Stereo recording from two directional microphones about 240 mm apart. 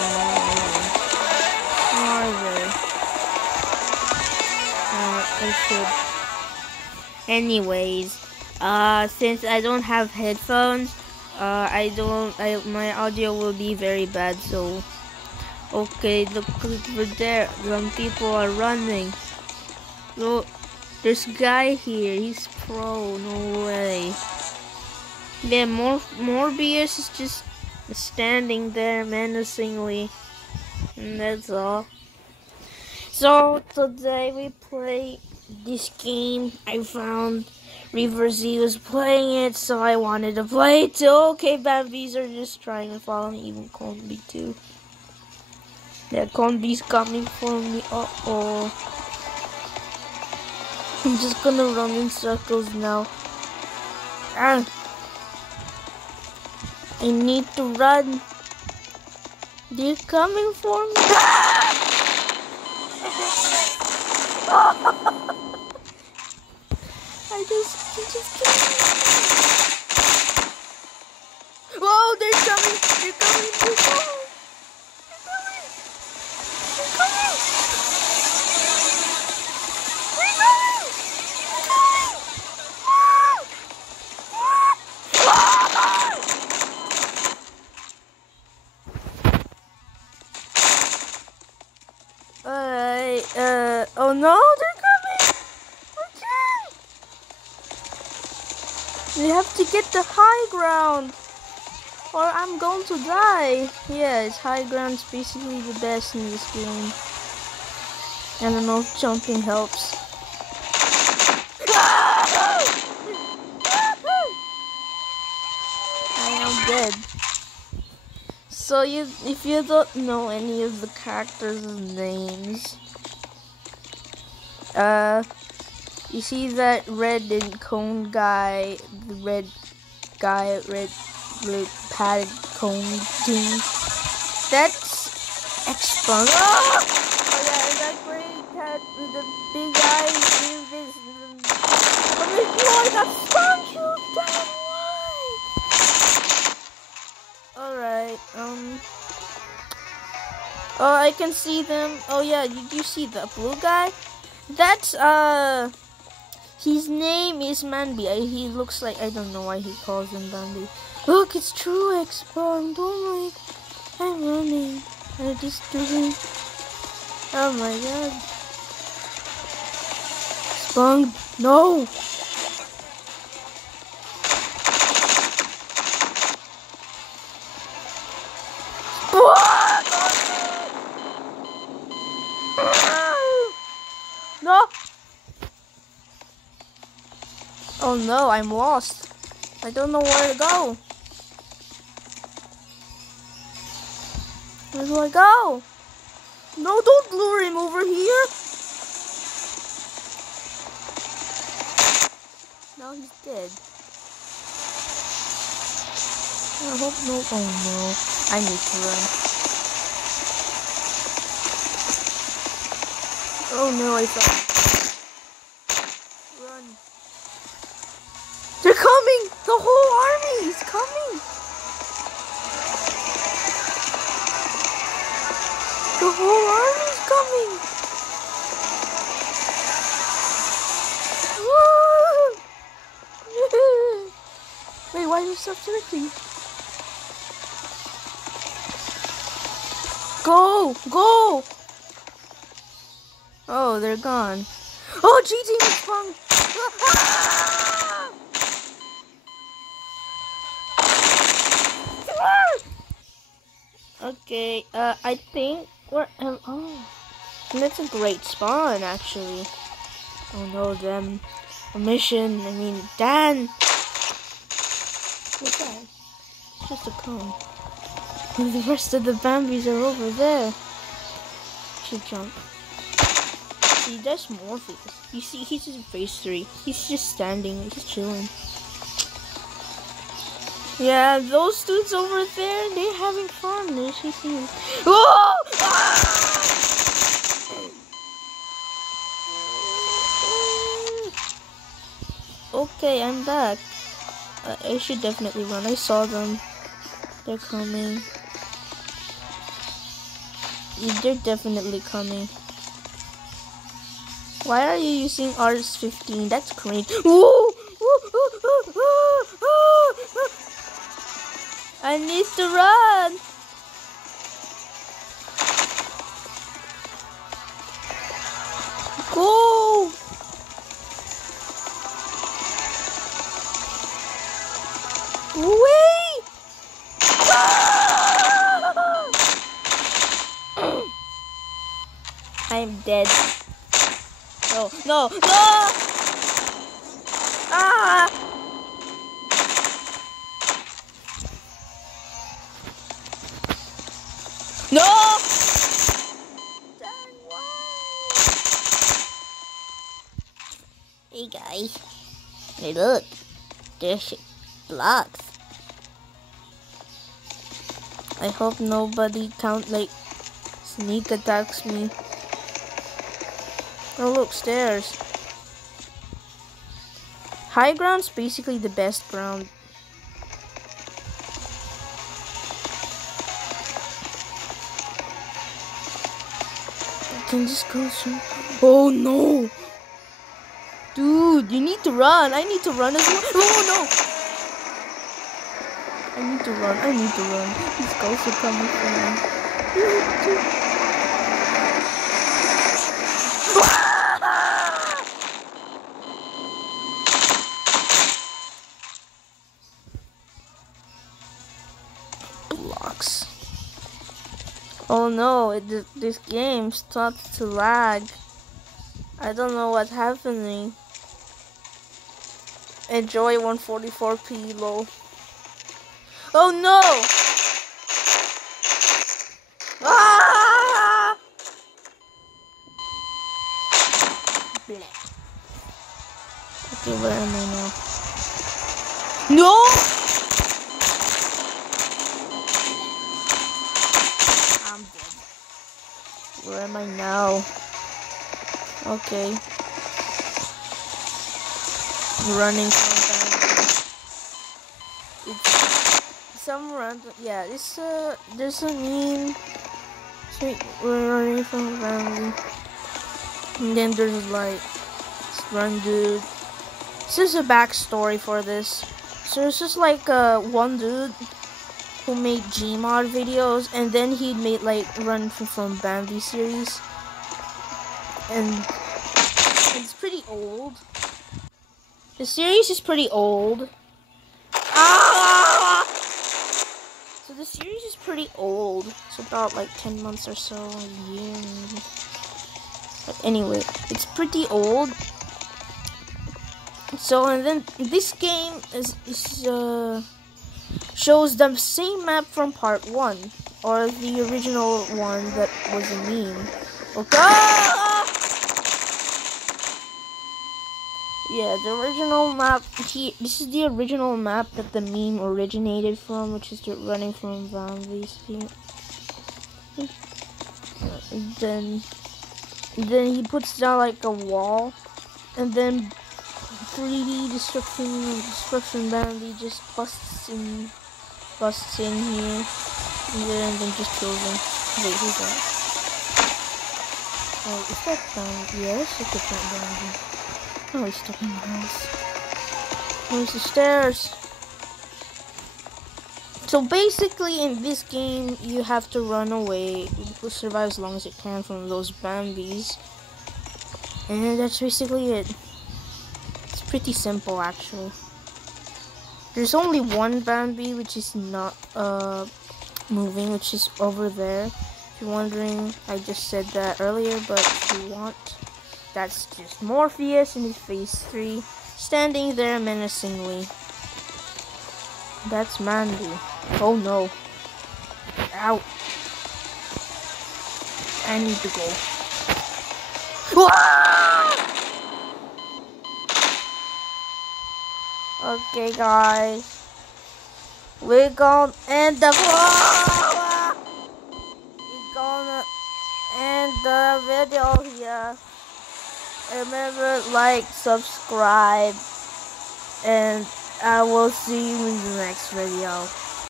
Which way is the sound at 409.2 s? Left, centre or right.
Centre.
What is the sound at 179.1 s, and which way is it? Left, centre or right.
Wail, centre.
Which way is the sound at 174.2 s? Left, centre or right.
Left.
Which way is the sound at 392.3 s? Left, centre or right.
Left.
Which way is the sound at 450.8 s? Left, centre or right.
Centre.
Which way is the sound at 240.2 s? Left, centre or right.
Centre.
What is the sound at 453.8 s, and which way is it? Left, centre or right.
Speech, centre.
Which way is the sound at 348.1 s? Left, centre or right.
Left.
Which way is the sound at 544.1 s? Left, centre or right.
Centre.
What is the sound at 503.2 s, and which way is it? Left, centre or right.
Speech, centre.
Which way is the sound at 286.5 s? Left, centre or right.
Left.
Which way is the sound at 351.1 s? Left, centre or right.
Centre.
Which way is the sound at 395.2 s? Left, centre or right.
Left.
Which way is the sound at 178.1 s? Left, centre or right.
Left.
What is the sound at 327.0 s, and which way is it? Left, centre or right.
Music, left.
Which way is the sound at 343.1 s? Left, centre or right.
Left.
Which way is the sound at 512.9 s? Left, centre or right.
Centre.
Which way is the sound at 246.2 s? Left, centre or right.
Left.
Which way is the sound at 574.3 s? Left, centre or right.
Left.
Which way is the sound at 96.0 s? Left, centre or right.
Centre.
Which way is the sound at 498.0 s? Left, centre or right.
Left.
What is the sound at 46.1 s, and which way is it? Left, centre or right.
Speech, centre.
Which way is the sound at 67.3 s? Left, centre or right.
Centre.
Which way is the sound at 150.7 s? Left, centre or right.
Centre.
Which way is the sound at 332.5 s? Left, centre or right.
Centre.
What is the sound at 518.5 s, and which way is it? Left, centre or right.
Speech, centre.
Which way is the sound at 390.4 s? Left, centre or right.
Left.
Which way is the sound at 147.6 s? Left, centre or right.
Centre.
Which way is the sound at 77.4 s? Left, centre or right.
Left.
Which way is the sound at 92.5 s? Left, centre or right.
Centre.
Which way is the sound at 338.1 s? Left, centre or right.
Left.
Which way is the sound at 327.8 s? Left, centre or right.
Centre.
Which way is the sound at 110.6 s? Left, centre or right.
Left.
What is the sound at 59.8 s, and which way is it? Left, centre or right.
Speech, centre.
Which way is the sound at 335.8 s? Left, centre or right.
Left.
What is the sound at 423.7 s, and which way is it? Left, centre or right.
Cash register, left.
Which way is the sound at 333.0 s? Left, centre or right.
Left.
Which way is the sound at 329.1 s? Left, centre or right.
Left.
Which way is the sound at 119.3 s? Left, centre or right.
Centre.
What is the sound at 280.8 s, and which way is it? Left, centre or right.
Speech, centre.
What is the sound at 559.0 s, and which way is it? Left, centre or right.
Speech, centre.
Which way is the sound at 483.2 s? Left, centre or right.
Centre.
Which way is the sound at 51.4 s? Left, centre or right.
Centre.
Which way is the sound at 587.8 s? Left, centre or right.
Centre.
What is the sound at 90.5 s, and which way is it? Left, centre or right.
Machine gun, left.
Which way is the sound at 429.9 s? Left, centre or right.
Left.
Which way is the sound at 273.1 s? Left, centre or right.
Left.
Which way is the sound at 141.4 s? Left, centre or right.
Left.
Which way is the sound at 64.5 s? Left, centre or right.
Centre.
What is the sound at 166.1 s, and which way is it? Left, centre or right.
Music, left.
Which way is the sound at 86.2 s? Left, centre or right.
Left.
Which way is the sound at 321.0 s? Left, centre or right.
Left.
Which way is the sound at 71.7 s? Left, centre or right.
Centre.